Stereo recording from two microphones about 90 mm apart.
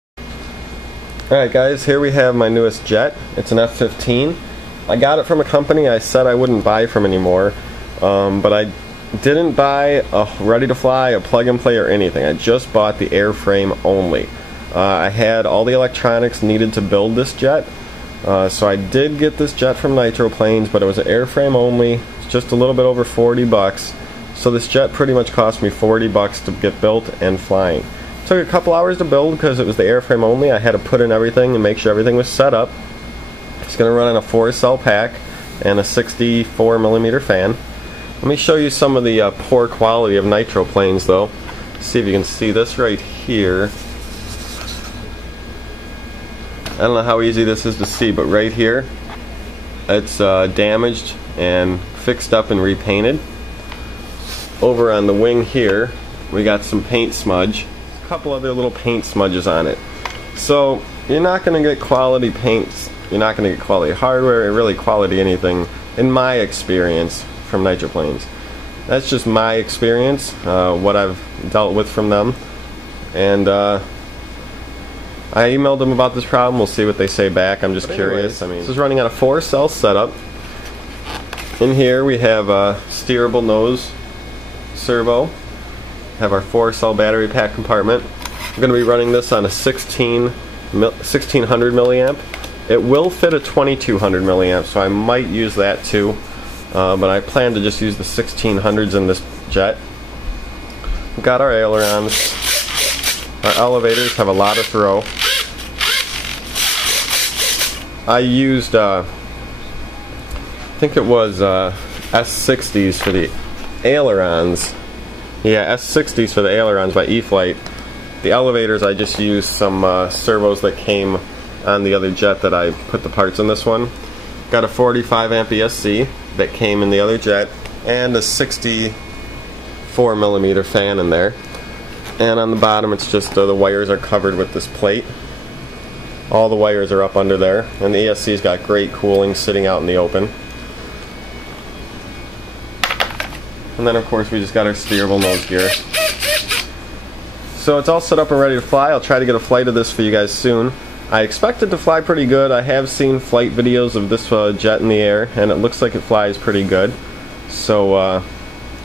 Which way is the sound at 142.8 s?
5° right (ahead or behind).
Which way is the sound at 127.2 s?
35° right (ahead or behind).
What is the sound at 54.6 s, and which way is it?
Speech, 5° right (ahead or behind).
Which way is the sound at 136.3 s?
35° right (ahead or behind).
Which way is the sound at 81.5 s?
20° right (ahead or behind).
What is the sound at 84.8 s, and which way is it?
Speech, 15° right (ahead or behind).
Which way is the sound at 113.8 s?
20° right (ahead or behind).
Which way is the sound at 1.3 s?
35° right (ahead or behind).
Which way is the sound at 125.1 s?
40° right (ahead or behind).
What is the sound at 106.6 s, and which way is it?
Mechanisms, 10° left (ahead or behind).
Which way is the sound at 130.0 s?
50° right (ahead or behind).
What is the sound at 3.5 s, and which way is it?
Speech, 45° right (ahead or behind).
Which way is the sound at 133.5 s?
40° right (ahead or behind).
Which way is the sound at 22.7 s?
20° right (ahead or behind).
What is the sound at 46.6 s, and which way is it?
Speech, 15° right (ahead or behind).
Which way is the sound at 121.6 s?
35° right (ahead or behind).